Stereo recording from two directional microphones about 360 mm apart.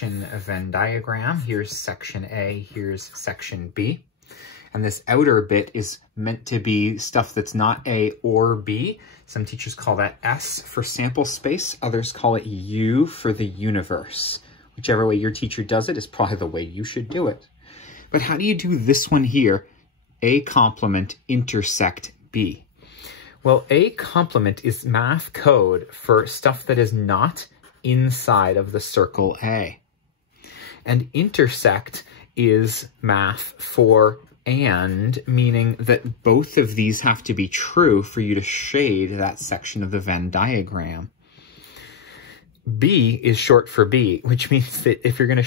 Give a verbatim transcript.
Venn diagram. Here's section A, here's section B. And this outer bit is meant to be stuff that's not A or B. Some teachers call that S for sample space. Others call it U for the universe. Whichever way your teacher does it is probably the way you should do it. But how do you do this one here? A complement intersect B. Well, A complement is math code for stuff that is not inside of the circle A. And intersect is math for and, meaning that both of these have to be true for you to shade that section of the Venn diagram. B is short for B, which means that if you're going to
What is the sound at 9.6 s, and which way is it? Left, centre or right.
Speech, centre.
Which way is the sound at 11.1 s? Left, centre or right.
Left.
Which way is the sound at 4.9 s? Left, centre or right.
Left.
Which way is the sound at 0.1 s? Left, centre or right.
Left.